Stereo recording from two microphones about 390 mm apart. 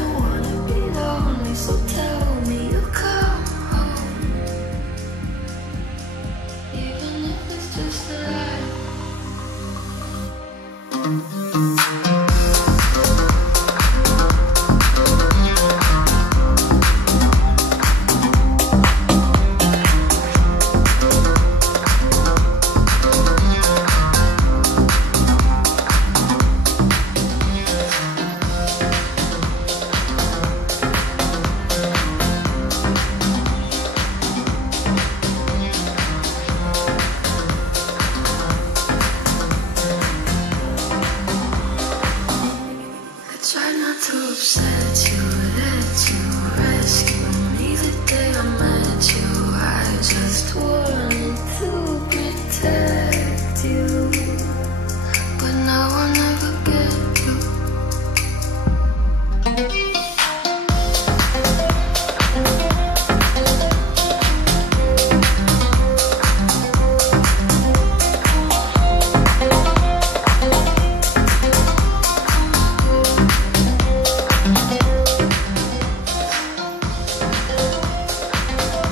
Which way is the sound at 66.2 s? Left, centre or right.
Right.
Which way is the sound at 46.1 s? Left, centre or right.
Right.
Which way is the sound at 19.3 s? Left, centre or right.
Centre.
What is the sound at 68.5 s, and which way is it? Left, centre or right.
Music, centre.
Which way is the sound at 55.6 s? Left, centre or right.
Left.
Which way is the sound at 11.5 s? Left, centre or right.
Left.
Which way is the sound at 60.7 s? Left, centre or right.
Centre.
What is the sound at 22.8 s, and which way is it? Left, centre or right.
Music, right.